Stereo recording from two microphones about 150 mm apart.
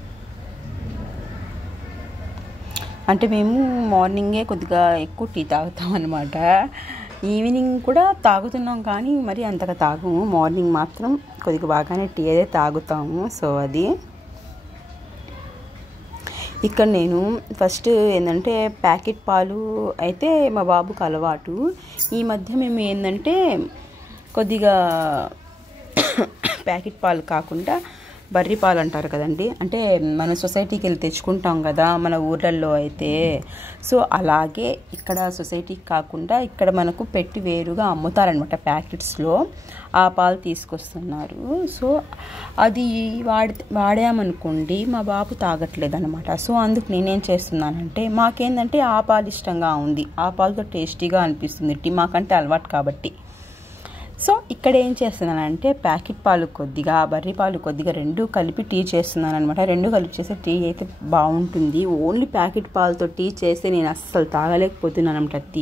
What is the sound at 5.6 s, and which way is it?
A woman's voice, 35° right (ahead or behind).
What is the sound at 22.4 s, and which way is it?
A woman's voice, 15° right (ahead or behind).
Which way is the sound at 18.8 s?
20° right (ahead or behind).